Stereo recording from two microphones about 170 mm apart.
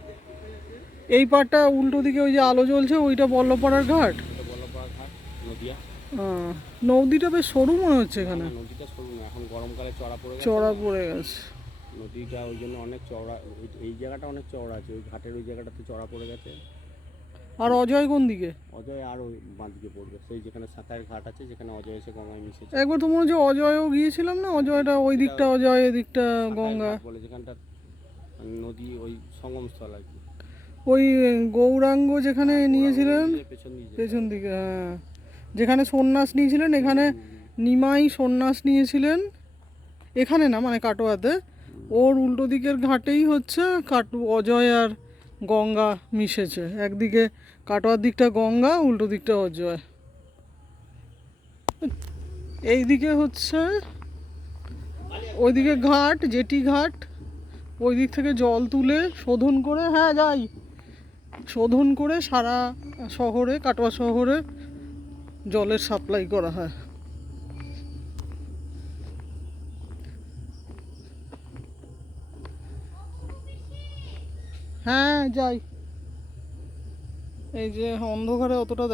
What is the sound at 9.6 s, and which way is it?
Speech, 35° left (ahead or behind).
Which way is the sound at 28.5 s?
25° left (ahead or behind).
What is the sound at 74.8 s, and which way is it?
Speech, 10° right (ahead or behind).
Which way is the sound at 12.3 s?
40° left (ahead or behind).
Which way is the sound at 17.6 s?
5° right (ahead or behind).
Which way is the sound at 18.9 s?
45° left (ahead or behind).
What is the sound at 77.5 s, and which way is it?
Speech, 5° right (ahead or behind).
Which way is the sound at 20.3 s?
50° left (ahead or behind).